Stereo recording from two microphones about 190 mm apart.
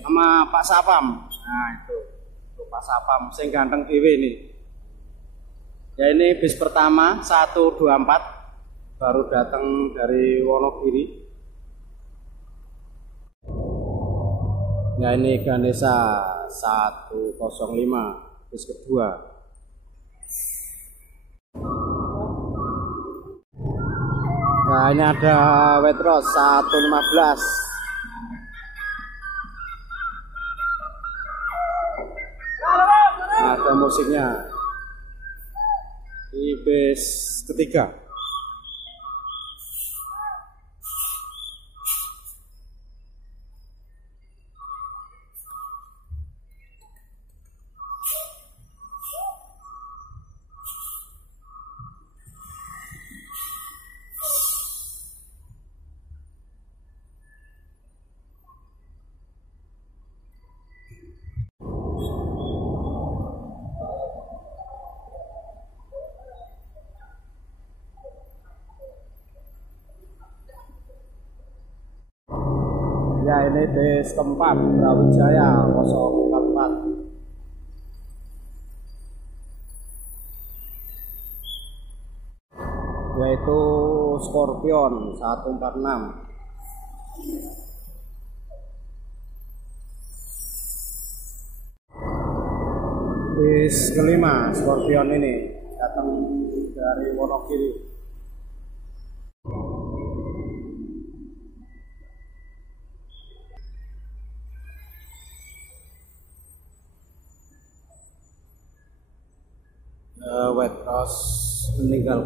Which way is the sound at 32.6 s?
5° right (ahead or behind).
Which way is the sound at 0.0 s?
40° right (ahead or behind).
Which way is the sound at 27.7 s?
Centre (ahead or behind).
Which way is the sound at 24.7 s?
30° right (ahead or behind).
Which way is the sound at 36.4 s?
30° right (ahead or behind).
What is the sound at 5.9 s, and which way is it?
A man's voice, 30° right (ahead or behind).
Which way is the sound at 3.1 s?
40° right (ahead or behind).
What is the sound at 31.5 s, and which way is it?
Dog, 10° right (ahead or behind).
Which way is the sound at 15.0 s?
25° right (ahead or behind).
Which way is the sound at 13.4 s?
Centre (ahead or behind).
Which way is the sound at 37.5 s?
35° right (ahead or behind).